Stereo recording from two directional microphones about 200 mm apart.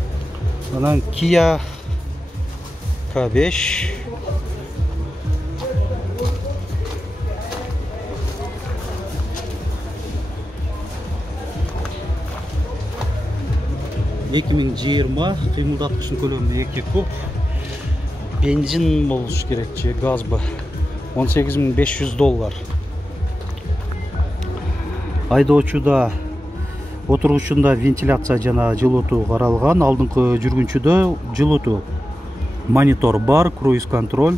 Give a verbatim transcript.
Bundan Kia K beş. iki ming жиырма кыймылдаткычтын көлөмү эки куб. Бензин болуш керек же газ бы. он сегиз миң беш жүз доллар. Айдоочуда отургучунда вентиляция жана жылытуу каралган. Алдыңкы жүргүнчүдө жылытуу. Монитор бар, круиз контроль.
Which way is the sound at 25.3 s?
Centre (ahead or behind).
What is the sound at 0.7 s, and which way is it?
Speech, 10° right (ahead or behind).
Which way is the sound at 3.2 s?
5° left (ahead or behind).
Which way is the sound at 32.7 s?
15° right (ahead or behind).